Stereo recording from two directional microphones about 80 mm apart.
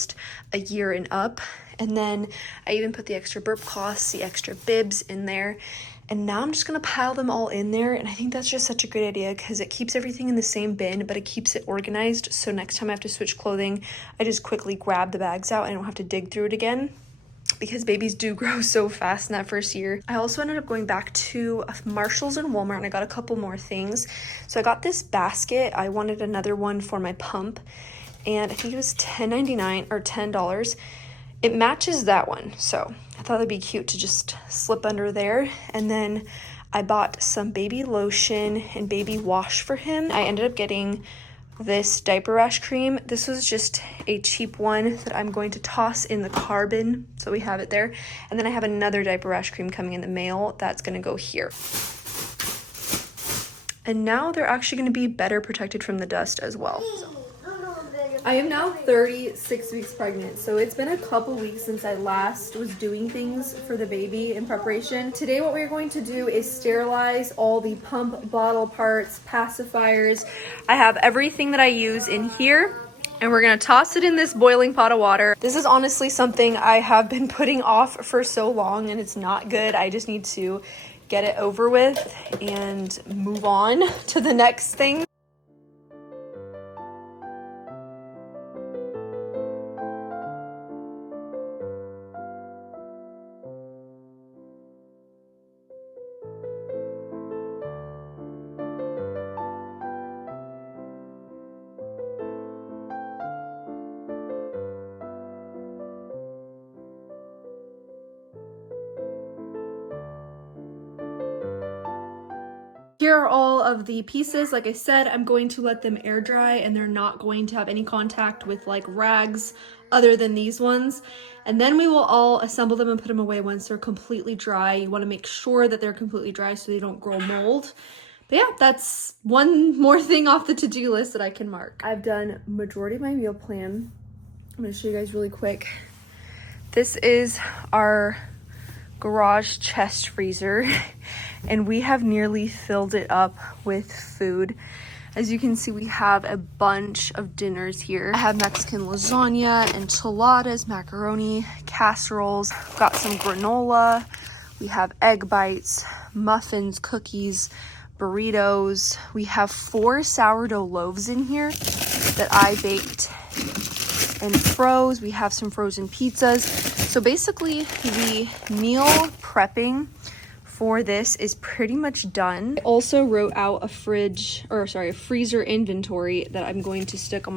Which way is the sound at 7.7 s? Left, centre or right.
Right.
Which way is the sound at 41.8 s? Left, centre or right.
Right.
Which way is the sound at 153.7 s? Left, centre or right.
Right.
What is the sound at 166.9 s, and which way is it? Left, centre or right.
Speech, right.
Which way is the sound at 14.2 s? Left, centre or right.
Right.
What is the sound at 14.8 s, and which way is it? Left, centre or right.
A woman's voice, right.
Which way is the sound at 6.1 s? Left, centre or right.
Right.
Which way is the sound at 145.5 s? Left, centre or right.
Right.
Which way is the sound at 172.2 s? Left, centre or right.
Centre.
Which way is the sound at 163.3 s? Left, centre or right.
Right.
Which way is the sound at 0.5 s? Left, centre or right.
Centre.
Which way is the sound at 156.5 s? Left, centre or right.
Right.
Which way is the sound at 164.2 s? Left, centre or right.
Right.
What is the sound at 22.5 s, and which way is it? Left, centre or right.
Speech, right.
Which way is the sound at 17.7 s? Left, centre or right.
Right.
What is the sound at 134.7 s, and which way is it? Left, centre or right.
A woman's voice, right.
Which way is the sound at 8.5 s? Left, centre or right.
Right.